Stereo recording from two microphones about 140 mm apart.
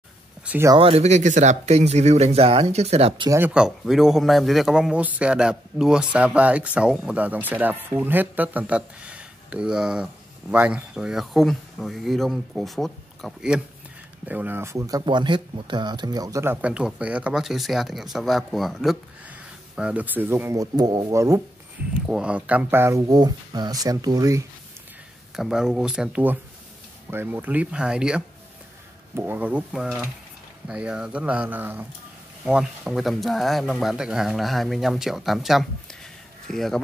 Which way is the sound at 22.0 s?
5° right (ahead or behind).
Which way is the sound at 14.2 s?
10° right (ahead or behind).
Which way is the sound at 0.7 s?
45° right (ahead or behind).